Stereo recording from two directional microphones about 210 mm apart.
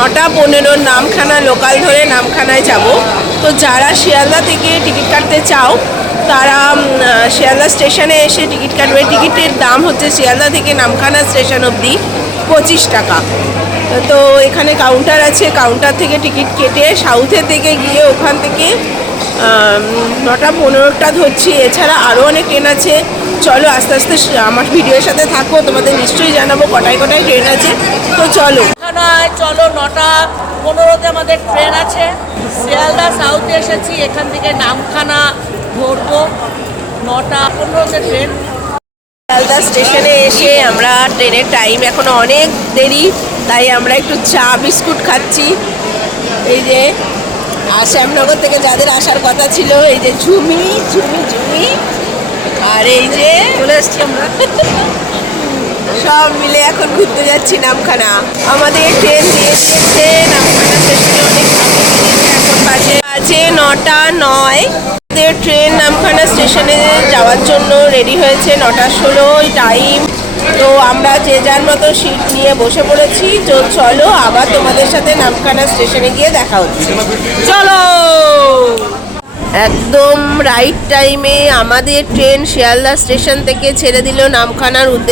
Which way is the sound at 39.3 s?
15° left (ahead or behind).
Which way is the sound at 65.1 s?
5° left (ahead or behind).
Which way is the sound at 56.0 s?
15° left (ahead or behind).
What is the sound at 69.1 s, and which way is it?
Speech, 5° left (ahead or behind).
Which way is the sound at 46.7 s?
25° left (ahead or behind).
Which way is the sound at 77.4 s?
5° right (ahead or behind).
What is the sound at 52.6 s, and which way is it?
Speech, 30° left (ahead or behind).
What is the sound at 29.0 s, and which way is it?
A woman's voice, 5° left (ahead or behind).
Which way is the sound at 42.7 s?
10° left (ahead or behind).